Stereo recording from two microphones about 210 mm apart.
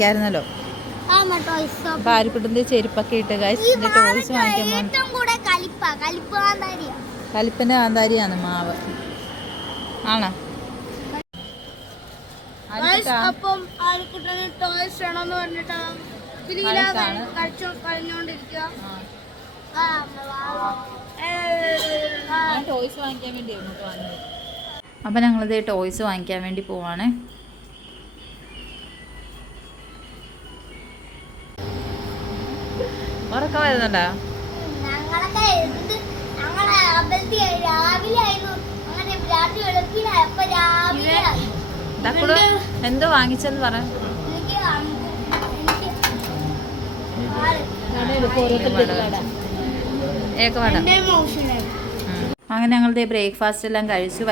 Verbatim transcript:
ായിരുന്നല്ലോ. പാരിക്കുട്ടിന്റെ ചെരുപ്പൊക്കെ ഇട്ട് guys toys വാങ്ങിക്കുമ്പോൾ കലിപ്പന്റെ കാന്താരിയാണ് മാവ് ആണോ? ടോയ്സ് വാങ്ങിക്കാൻ വേണ്ടി അങ്ങോട്ട് വന്നത്. അപ്പം ഞങ്ങളിത് ടോയ്സ് വാങ്ങിക്കാൻ വേണ്ടി പോവാണ്. ഉറക്കം വരുന്നുണ്ടോ? എന്തോ വാങ്ങിച്ചെന്ന് പറ. അങ്ങനെ ഞങ്ങളുടെ ബ്രേക്ക്ഫാസ്റ്റ് എല്ലാം കഴിച്ചു.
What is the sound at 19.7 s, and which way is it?
Child singing, 20° left (ahead or behind).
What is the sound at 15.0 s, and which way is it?
Speech, 5° left (ahead or behind).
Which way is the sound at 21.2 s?
10° left (ahead or behind).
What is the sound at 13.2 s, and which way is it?
Speech, 20° left (ahead or behind).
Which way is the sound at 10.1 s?
5° left (ahead or behind).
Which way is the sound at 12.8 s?
20° left (ahead or behind).